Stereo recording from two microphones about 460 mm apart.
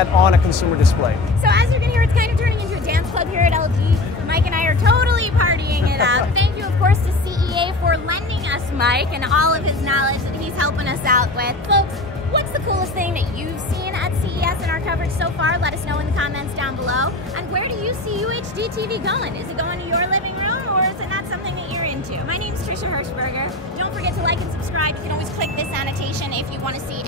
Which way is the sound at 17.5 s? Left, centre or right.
Right.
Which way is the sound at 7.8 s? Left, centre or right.
Right.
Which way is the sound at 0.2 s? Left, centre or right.
Left.